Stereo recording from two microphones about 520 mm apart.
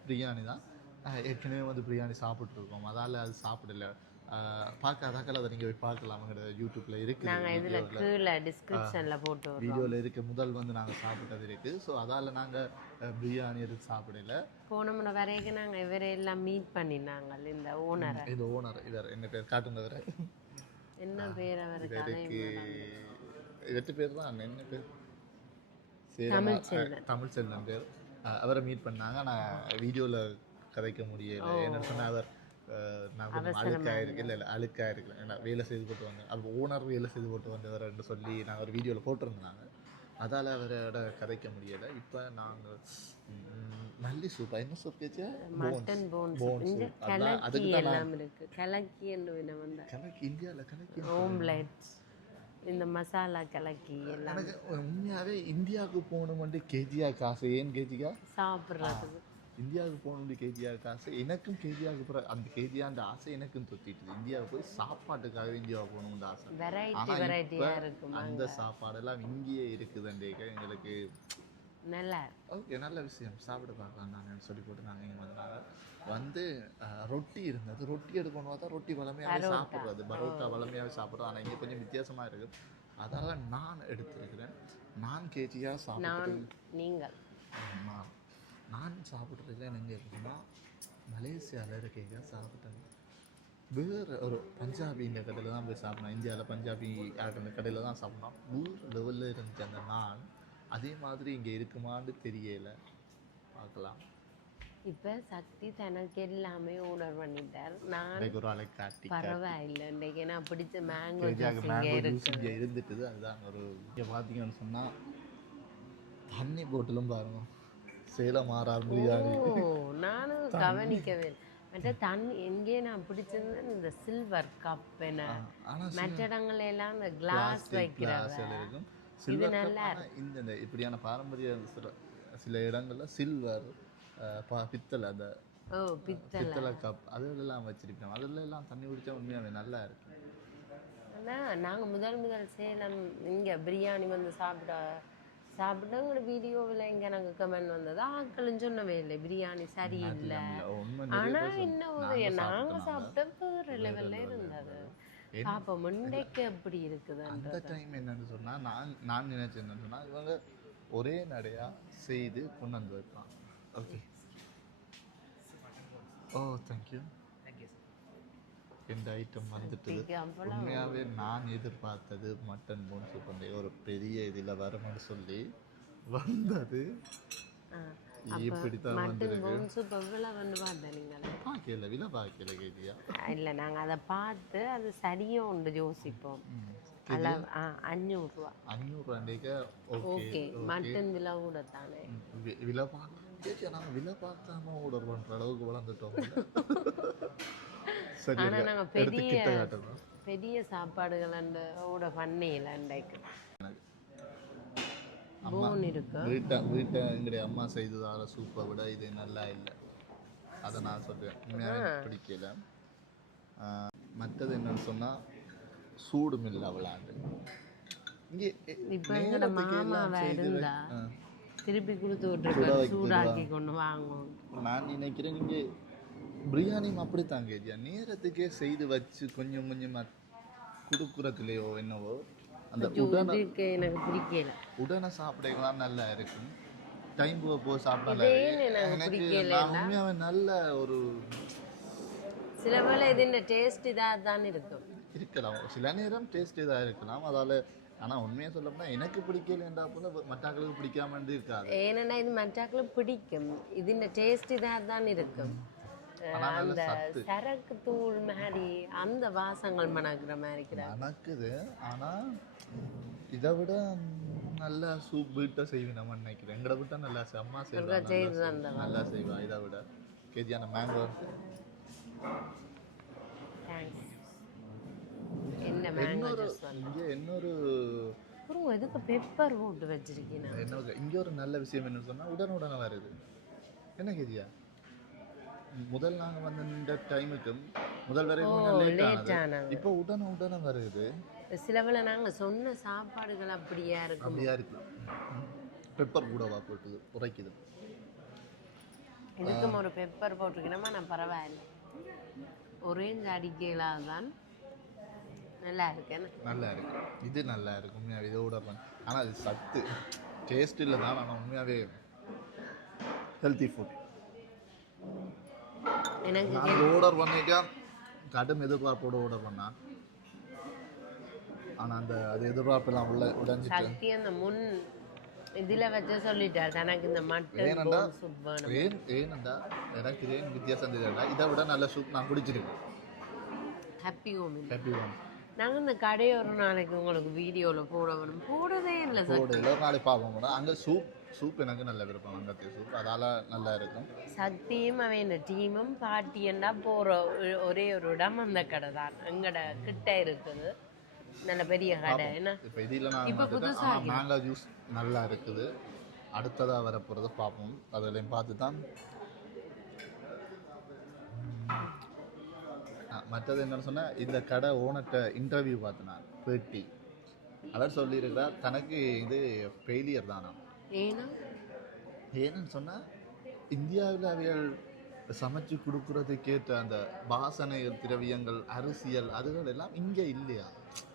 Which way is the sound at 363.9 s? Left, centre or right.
Right.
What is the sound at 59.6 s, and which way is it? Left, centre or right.
Speech, right.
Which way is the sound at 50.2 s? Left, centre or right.
Centre.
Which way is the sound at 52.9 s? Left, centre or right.
Left.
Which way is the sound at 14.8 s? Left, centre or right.
Left.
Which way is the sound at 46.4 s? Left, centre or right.
Centre.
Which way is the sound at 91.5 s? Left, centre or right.
Centre.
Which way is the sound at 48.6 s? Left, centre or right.
Centre.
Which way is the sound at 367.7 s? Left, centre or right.
Right.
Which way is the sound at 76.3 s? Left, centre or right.
Centre.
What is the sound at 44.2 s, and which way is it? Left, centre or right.
Speech, centre.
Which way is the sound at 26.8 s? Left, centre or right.
Right.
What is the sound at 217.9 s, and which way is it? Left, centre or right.
Cutlery, centre.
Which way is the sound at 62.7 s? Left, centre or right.
Right.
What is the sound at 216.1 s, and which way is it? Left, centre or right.
Speech, centre.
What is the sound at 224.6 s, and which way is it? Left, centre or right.
Speech, centre.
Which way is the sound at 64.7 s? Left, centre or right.
Right.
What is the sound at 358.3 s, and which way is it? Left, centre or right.
A man's voice, right.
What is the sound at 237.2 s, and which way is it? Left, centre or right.
A man's voice, right.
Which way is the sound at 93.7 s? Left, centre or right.
Centre.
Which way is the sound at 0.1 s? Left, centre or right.
Right.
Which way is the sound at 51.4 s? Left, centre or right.
Left.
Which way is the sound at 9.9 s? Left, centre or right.
Right.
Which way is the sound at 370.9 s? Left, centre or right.
Left.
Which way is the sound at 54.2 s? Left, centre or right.
Right.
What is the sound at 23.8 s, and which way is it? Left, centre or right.
A man's voice, centre.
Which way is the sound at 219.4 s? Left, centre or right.
Left.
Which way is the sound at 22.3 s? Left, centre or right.
Centre.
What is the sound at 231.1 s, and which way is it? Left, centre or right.
Speech, centre.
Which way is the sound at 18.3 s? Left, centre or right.
Right.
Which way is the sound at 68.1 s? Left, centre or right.
Right.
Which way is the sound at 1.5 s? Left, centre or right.
Right.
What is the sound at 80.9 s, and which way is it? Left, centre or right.
Speech, right.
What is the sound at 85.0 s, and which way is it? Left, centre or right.
Speech, centre.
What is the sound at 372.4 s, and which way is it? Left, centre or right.
A man's voice, right.